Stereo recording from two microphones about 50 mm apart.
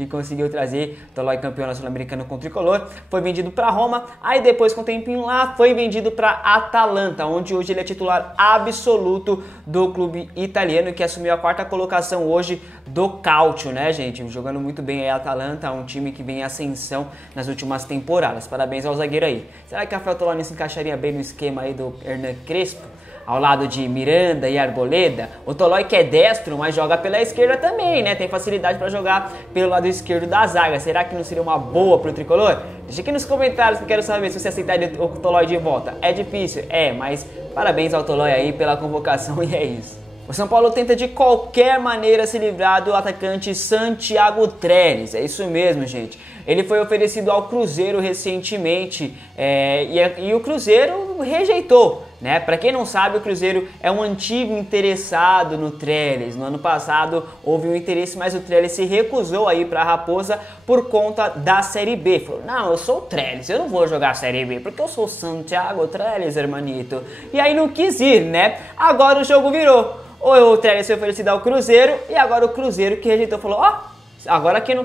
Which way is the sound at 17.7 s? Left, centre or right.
Right.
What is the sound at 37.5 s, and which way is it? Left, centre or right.
Speech, right.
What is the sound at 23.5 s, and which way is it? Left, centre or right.
A woman's voice, right.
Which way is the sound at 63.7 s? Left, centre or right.
Right.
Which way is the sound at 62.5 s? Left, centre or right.
Right.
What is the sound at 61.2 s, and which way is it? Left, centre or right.
A woman's voice, right.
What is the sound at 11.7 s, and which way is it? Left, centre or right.
Speech, right.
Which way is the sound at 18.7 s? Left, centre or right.
Right.